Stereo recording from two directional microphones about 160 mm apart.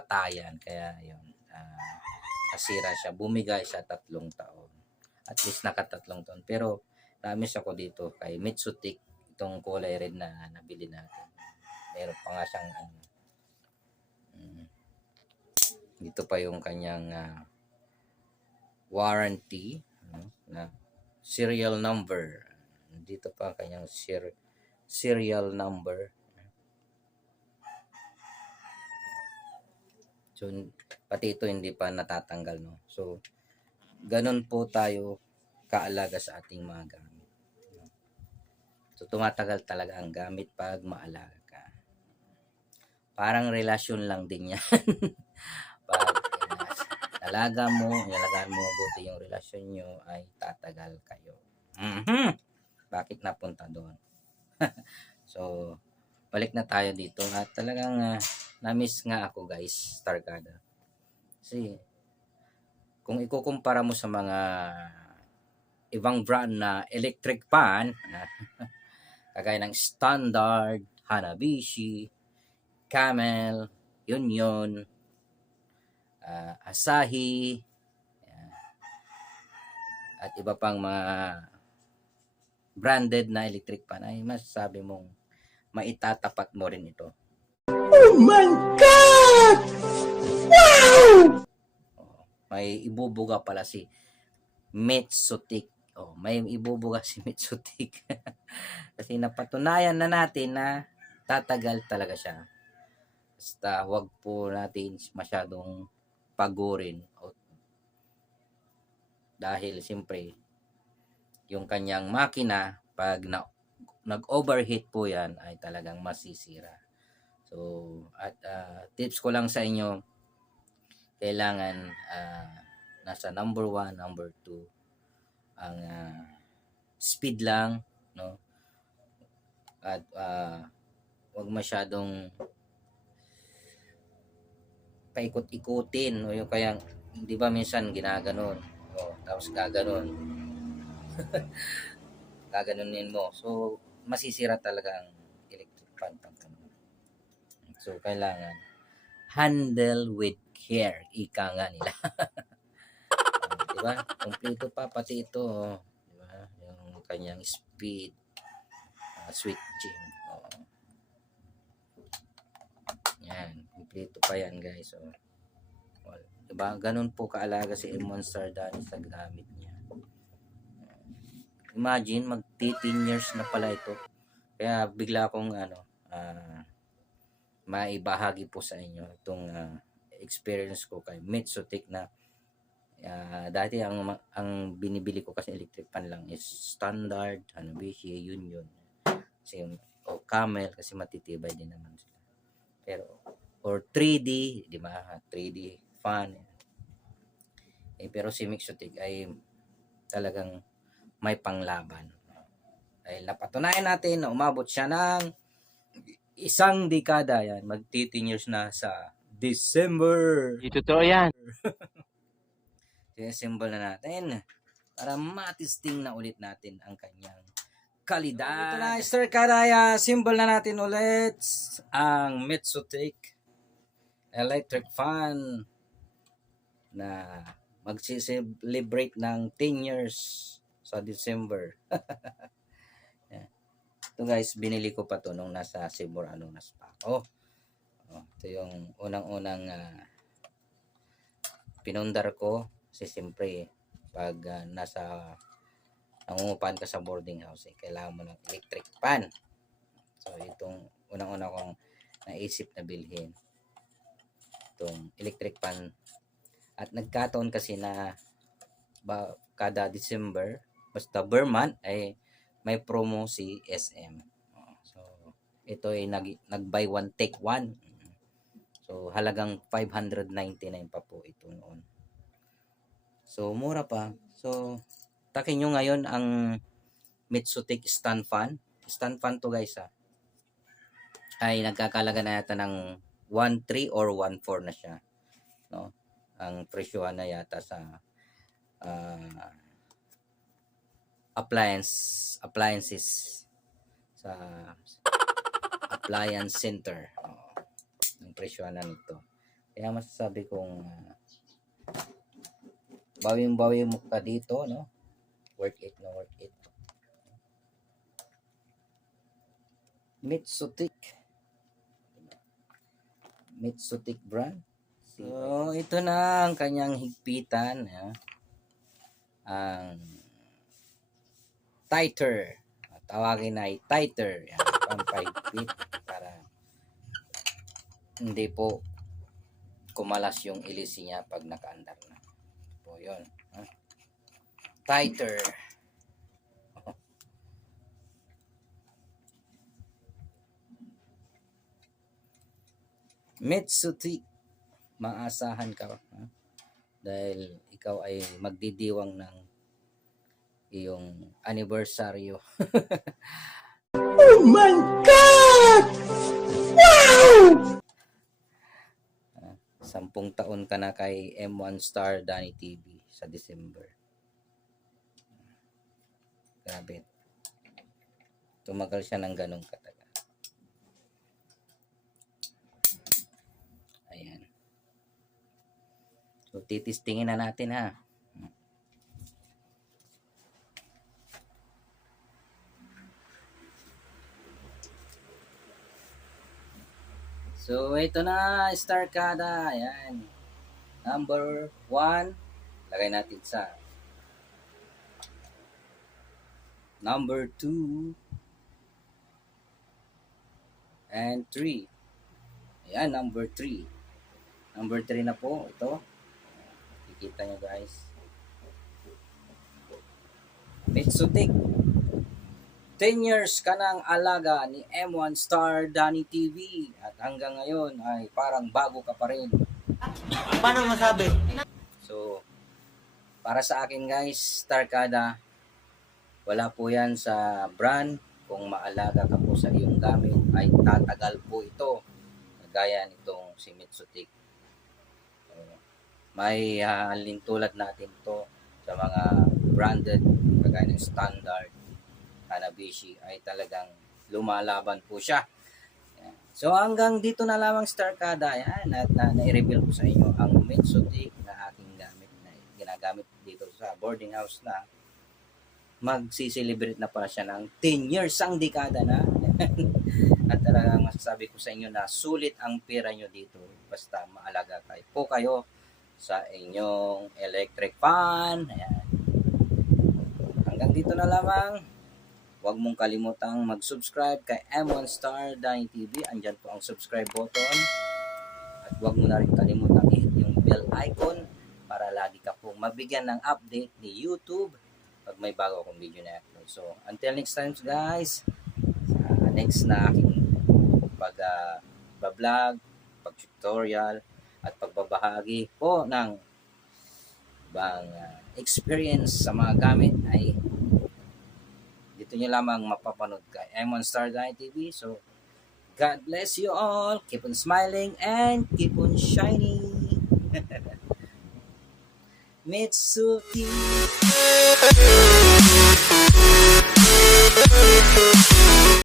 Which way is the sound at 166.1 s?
5° right (ahead or behind).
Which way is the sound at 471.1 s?
Centre (ahead or behind).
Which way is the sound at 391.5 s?
20° right (ahead or behind).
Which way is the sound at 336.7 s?
5° right (ahead or behind).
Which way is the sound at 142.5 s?
5° right (ahead or behind).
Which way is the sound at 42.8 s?
5° right (ahead or behind).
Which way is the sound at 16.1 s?
5° right (ahead or behind).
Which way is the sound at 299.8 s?
10° right (ahead or behind).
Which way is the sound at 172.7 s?
Centre (ahead or behind).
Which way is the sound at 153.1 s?
Centre (ahead or behind).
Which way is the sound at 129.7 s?
5° right (ahead or behind).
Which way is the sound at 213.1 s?
5° right (ahead or behind).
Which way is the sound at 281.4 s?
Centre (ahead or behind).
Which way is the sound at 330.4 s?
10° right (ahead or behind).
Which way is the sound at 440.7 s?
Centre (ahead or behind).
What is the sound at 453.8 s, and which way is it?
Speech, 5° right (ahead or behind).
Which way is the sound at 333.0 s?
10° right (ahead or behind).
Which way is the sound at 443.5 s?
5° right (ahead or behind).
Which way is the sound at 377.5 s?
5° right (ahead or behind).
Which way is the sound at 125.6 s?
5° right (ahead or behind).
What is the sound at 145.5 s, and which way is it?
Tick-tock, 10° right (ahead or behind).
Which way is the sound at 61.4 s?
5° right (ahead or behind).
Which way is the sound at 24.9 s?
10° right (ahead or behind).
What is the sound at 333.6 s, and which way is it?
Chewing, 45° right (ahead or behind).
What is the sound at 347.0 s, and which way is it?
Speech, centre (ahead or behind).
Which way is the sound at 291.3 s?
5° right (ahead or behind).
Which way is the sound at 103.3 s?
5° right (ahead or behind).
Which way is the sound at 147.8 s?
10° right (ahead or behind).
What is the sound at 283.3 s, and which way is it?
Speech, 5° right (ahead or behind).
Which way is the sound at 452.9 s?
Centre (ahead or behind).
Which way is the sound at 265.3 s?
5° right (ahead or behind).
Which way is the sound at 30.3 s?
5° right (ahead or behind).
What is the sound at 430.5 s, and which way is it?
Speech, centre (ahead or behind).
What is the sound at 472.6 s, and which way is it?
A man's voice, 5° left (ahead or behind).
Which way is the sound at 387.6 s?
Centre (ahead or behind).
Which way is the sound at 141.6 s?
Centre (ahead or behind).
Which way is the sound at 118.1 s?
5° right (ahead or behind).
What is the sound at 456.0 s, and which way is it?
Speech, centre (ahead or behind).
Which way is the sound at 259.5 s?
5° right (ahead or behind).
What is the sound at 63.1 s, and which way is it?
Speech, 5° right (ahead or behind).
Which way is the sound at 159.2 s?
Centre (ahead or behind).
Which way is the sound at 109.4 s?
5° right (ahead or behind).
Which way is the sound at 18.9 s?
10° right (ahead or behind).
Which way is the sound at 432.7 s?
Centre (ahead or behind).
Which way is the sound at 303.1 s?
25° right (ahead or behind).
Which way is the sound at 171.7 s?
10° right (ahead or behind).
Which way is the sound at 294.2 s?
5° right (ahead or behind).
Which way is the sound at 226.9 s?
Centre (ahead or behind).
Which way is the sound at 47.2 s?
5° right (ahead or behind).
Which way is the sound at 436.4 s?
Centre (ahead or behind).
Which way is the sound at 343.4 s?
Centre (ahead or behind).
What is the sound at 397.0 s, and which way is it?
Speech, 5° right (ahead or behind).